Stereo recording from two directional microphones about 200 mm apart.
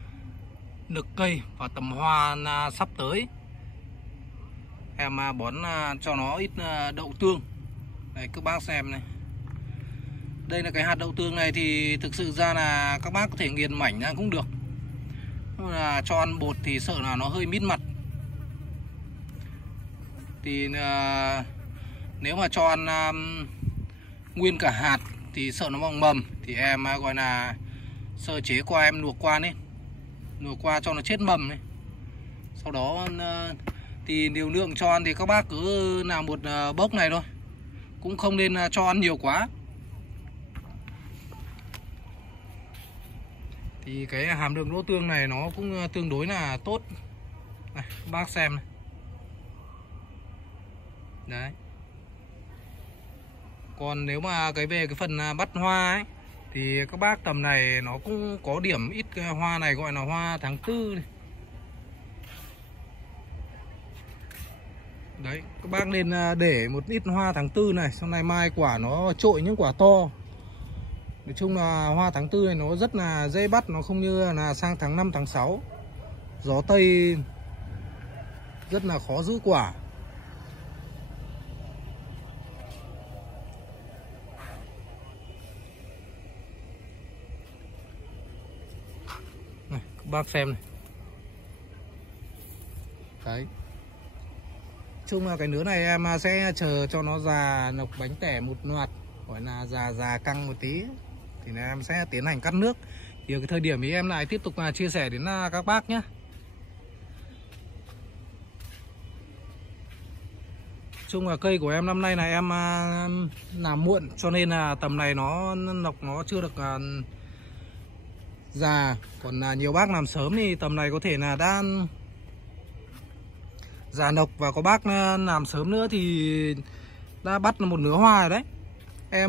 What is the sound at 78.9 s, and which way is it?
A man's voice, 20° right (ahead or behind).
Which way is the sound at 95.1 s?
15° right (ahead or behind).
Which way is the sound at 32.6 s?
5° left (ahead or behind).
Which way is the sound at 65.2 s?
5° right (ahead or behind).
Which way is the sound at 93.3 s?
20° right (ahead or behind).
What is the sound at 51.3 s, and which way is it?
Speech, 5° left (ahead or behind).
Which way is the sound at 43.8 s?
Centre (ahead or behind).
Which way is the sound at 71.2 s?
20° right (ahead or behind).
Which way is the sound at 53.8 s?
5° left (ahead or behind).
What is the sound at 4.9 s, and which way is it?
Speech, 10° left (ahead or behind).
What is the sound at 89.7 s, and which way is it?
Speech, 10° right (ahead or behind).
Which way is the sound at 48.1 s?
10° left (ahead or behind).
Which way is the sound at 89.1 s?
Centre (ahead or behind).